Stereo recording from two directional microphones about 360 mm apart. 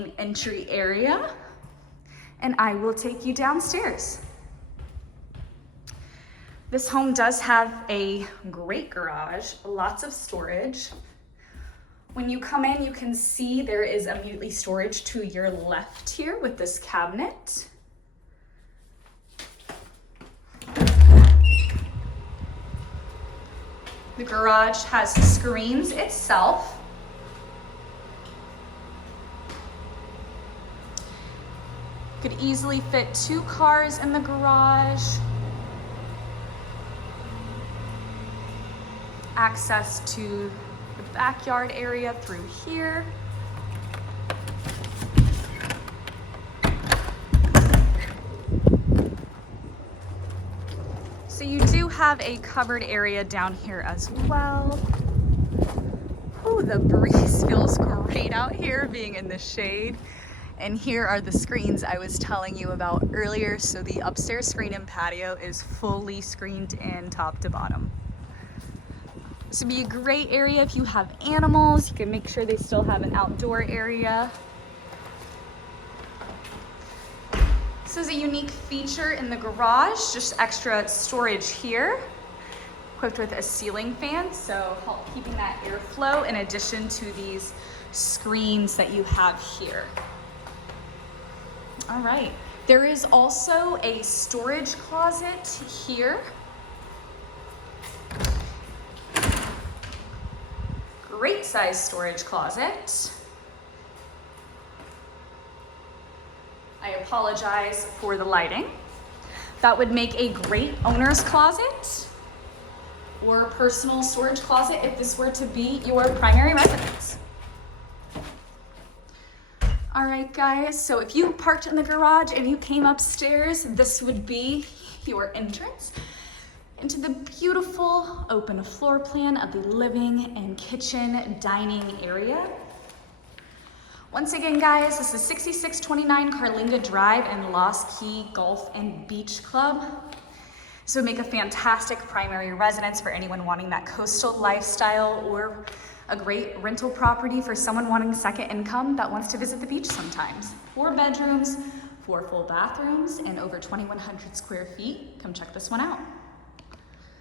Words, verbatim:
entry area, and I will take you downstairs. This home does have a great garage, lots of storage. When you come in, you can see there is immediately storage to your left here with this cabinet. The garage has screens itself. Could easily fit two cars in the garage. Access to the backyard area through here. So you do have a covered area down here as well. Ooh, the breeze feels great out here being in the shade. And here are the screens I was telling you about earlier. So the upstairs screen and patio is fully screened in top to bottom. This would be a great area if you have animals. You can make sure they still have an outdoor area. This is a unique feature in the garage, just extra storage here, equipped with a ceiling fan, so help keeping that airflow in addition to these screens that you have here. All right, there is also a storage closet here. Great size storage closet. I apologize for the lighting. That would make a great owner's closet or personal storage closet if this were to be your primary residence. All right, guys, so if you parked in the garage and you came upstairs, this would be your entrance into the beautiful open floor plan of the living and kitchen dining area. Once again, guys, this is sixty-six twenty-nine Carlinga Drive in Lost Key Golf and Beach Club. This would make a fantastic primary residence for anyone wanting that coastal lifestyle, or a great rental property for someone wanting second income that wants to visit the beach sometimes. Four bedrooms, four full bathrooms, and over twenty-one hundred square feet. Come check this one out.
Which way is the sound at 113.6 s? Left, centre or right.
Centre.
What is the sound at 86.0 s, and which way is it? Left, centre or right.
A woman's voice, centre.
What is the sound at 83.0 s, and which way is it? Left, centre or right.
A woman's voice, centre.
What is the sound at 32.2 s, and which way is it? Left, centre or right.
A woman's voice, centre.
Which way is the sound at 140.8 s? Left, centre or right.
Centre.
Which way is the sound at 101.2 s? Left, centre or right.
Centre.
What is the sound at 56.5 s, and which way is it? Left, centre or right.
Speech, centre.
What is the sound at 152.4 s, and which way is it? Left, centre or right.
A woman's voice, left.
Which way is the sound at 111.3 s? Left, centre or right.
Centre.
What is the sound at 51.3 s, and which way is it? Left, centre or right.
Speech, centre.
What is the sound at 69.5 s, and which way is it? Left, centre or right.
A woman's voice, centre.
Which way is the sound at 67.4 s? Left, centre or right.
Centre.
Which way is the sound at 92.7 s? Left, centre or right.
Centre.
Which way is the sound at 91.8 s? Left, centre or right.
Centre.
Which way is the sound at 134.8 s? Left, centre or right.
Centre.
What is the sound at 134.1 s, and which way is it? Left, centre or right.
A woman's voice, centre.